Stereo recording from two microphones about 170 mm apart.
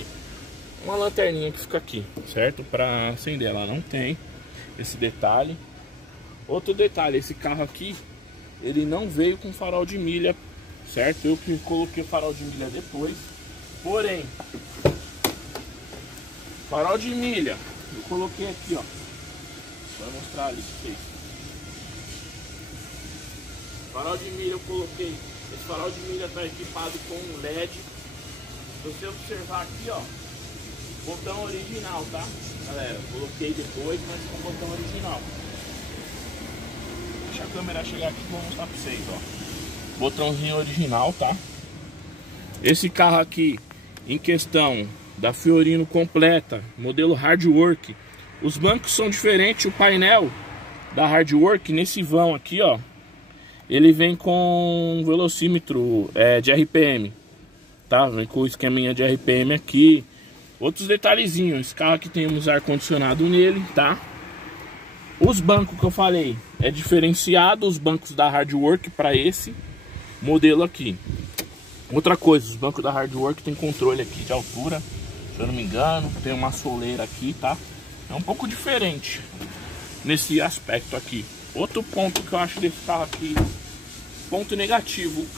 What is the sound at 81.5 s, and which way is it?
Speech, 5° left (ahead or behind).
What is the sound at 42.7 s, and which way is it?
Speech, 65° right (ahead or behind).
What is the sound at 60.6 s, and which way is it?
Speech, 50° right (ahead or behind).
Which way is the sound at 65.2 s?
30° right (ahead or behind).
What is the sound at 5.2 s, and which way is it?
Speech, 45° right (ahead or behind).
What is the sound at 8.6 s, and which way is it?
Speech, 20° left (ahead or behind).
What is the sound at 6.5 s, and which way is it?
Speech, 50° left (ahead or behind).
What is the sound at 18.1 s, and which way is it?
Speech, 20° right (ahead or behind).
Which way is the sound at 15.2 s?
10° left (ahead or behind).